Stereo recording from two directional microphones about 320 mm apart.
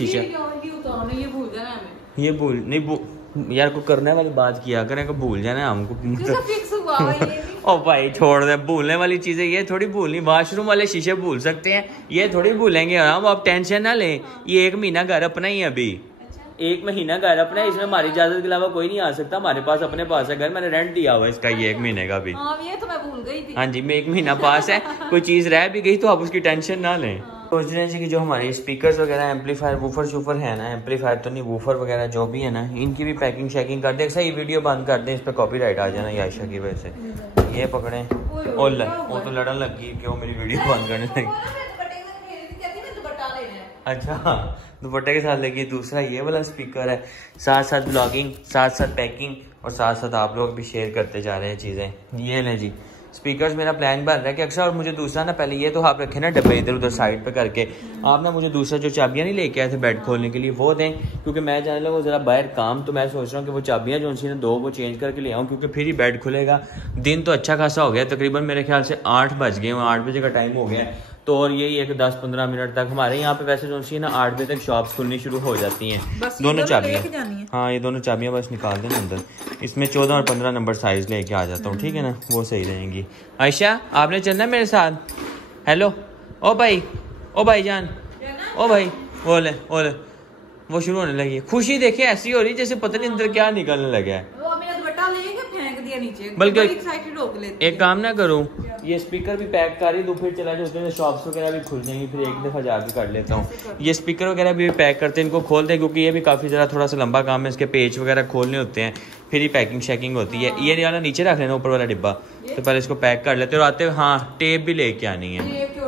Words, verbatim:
ठीक है ये भूल जाना हमें, ये भूल नहीं भूल यार को करने वाली बात किया करें को भूल जाना हमको। ओ भाई छोड़ दे, भूलने वाली चीजें ये थोड़ी भूलनी। वॉशरूम वाले शीशे भूल सकते हैं, ये थोड़ी भूलेंगे हम। आप टेंशन ना लें, ये एक महीना घर अपना ही है अभी। एक महीना घर अपना है, इसमें हमारी इजाजत के अलावा कोई नहीं आ सकता। हमारे पास अपने पास है घर, मैंने रेंट दिया हुआ इसका ये एक महीने का भी। हाँ, ये तो मैं भूल गई थी। हाँ जी, मैं एक महीना पास है, कोई चीज रह भी गई तो आप उसकी टेंशन ना लें। सोच रहे हैं कि जो हमारे स्पीकर्स वगैरह, एम्पलीफायर, वूफर शूफर है ना, एम्पलीफायर तो नहीं वूफर वगैरह जो भी है ना, इनकी भी पैकिंग शैकिंग कर दे। अच्छा ये वीडियो बंद कर दें, इस पर कॉपीराइट आ जाना याशा की वजह से। ये पकड़े और वो तो लड़न लगी क्यों मेरी वीडियो बंद करने लगी। अच्छा दुपट्टे के साथ लगी। दूसरा ये वाला स्पीकर है, साथ साथ ब्लॉगिंग, साथ साथ पैकिंग और साथ साथ आप लोग भी शेयर करते जा रहे हैं चीज़ें। ये लें जी स्पीकर्स। मेरा प्लान बन रहा है कि अक्सर, और मुझे दूसरा ना, पहले ये तो आप रखें ना डब्बे इधर उधर साइड पे करके, आप ना मुझे दूसरा जो चाबियाँ नहीं लेके आए थे बेड खोलने के लिए वो दें, क्योंकि मैं जाने लगा ज़रा बाहर काम, तो मैं सोच रहा हूँ कि वो चाबियाँ जो उनसी ना दो वो चेंज करके ले आऊँ, क्योंकि फिर ही बेड खुलेगा। दिन तो अच्छा खासा हो गया, तकरीबन मेरे ख्याल से आठ बज गए, आठ बजे का टाइम हो गया तो, और यही एक दस पंद्रह मिनट तक हमारे यहाँ पे वैसे जो सी ना आठ बजे तक शॉप्स खुलनी शुरू हो जाती हैं। दोनों चाबियाँ, हाँ ये दोनों चाबियाँ बस निकाल देना अंदर। इसमें चौदह और पंद्रह नंबर साइज लेके आ जाता हूँ, ठीक है ना, वो सही रहेंगी। आयशा आपने चलना मेरे साथ? हेलो ओ भाई, ओ भाई जान, ओ भाई बोले बोले वो शुरू होने लगी। खुशी देखे ऐसी हो रही जैसे पता नहीं अंदर क्या निकलने लगा है। बल्कि एक काम ना करूँ, ये स्पीकर भी पैक कर ही दूँ, फिर चला जाते शॉप्स वगैरह भी खुल जाएंगी, फिर एक दफ़ा जाके कर लेता हूँ। ये स्पीकर वगैरह भी पैक करते हैं, इनको खोलते हैं क्योंकि ये भी काफ़ी ज़रा थोड़ा सा लंबा काम है, इसके पेच वगैरह खोलने होते हैं, फिर ही पैकिंग शैकिंग होती है। ये वाला नीचे रख लेना ऊपर वाला डिब्बा, तो पहले इसको पैक कर लेते हैं और आते हुए हाँ टेप भी लेके आनी है।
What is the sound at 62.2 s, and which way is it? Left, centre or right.
A man's voice, centre.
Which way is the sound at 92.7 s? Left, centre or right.
Centre.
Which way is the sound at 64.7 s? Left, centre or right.
Centre.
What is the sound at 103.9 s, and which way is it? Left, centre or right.
A man's voice, centre.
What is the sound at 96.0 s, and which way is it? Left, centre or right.
A man's voice, centre.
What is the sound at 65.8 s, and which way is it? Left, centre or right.
A man's voice, centre.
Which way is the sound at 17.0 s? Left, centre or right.
Centre.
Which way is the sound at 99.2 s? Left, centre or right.
Centre.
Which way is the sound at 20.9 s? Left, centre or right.
Left.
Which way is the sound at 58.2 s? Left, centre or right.
Centre.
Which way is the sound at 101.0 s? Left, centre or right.
Centre.